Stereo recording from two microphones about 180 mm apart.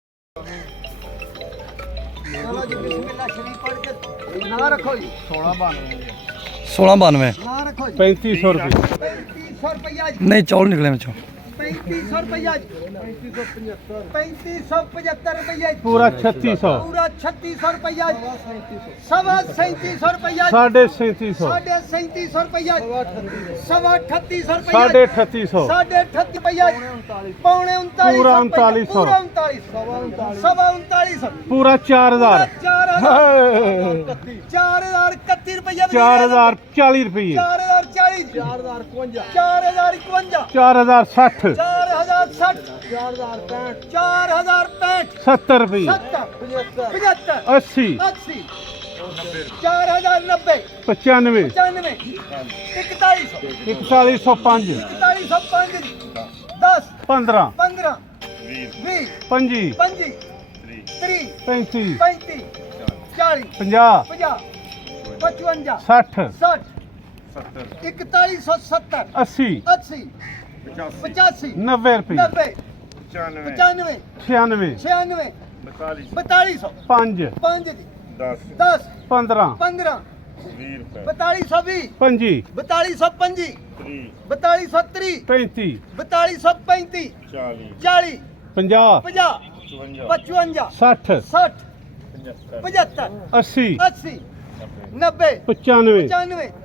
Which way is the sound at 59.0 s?
20° right (ahead or behind).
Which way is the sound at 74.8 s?
25° left (ahead or behind).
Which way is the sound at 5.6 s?
45° left (ahead or behind).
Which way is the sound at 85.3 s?
55° right (ahead or behind).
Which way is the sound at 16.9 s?
30° left (ahead or behind).